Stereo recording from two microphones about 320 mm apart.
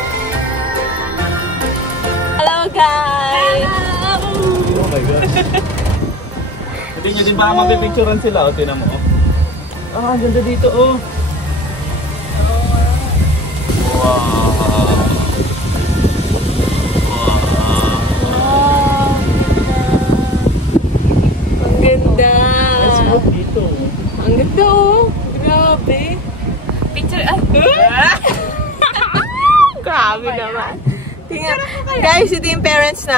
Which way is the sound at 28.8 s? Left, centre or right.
Left.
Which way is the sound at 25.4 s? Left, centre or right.
Left.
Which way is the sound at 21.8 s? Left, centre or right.
Left.